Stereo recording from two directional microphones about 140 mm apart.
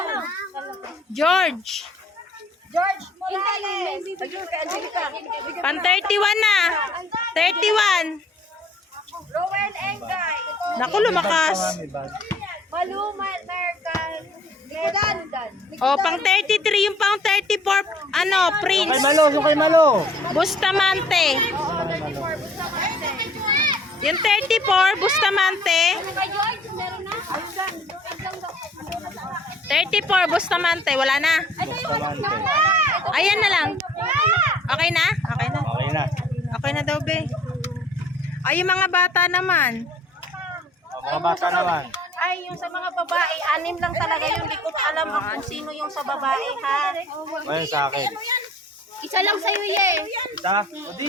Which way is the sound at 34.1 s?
15° right (ahead or behind).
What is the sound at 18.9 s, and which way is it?
A man's voice, 25° right (ahead or behind).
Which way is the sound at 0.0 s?
15° right (ahead or behind).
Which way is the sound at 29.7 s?
5° right (ahead or behind).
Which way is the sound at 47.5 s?
25° right (ahead or behind).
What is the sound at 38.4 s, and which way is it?
A woman's voice, 10° left (ahead or behind).